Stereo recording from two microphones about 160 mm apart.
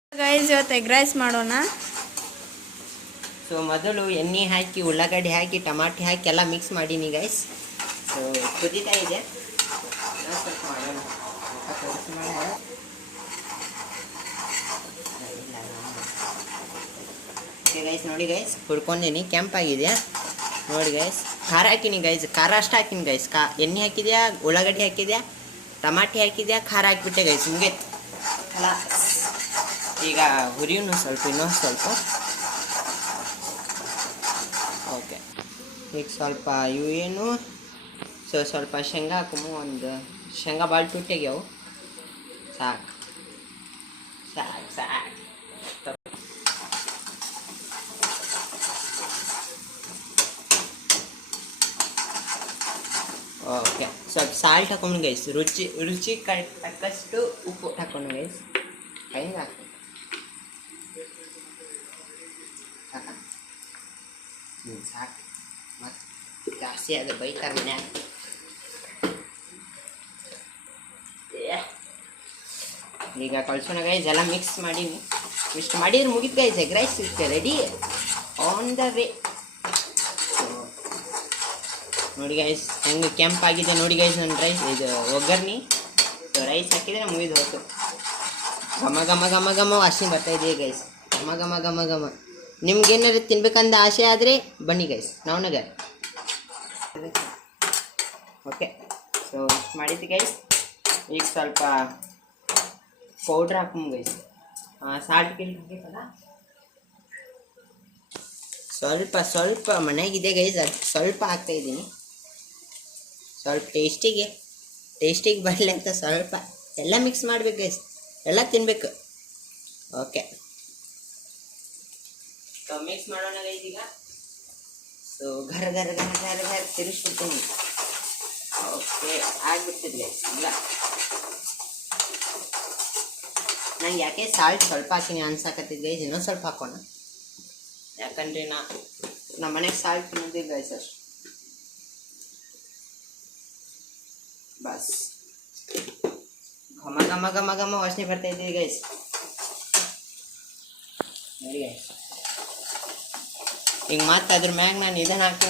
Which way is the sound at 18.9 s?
30° left (ahead or behind).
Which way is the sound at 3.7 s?
45° left (ahead or behind).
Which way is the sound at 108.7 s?
35° left (ahead or behind).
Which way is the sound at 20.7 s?
25° left (ahead or behind).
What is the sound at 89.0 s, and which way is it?
A man's voice, 40° left (ahead or behind).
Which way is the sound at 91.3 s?
45° left (ahead or behind).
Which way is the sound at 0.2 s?
5° left (ahead or behind).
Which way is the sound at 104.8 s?
50° left (ahead or behind).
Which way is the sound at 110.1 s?
45° left (ahead or behind).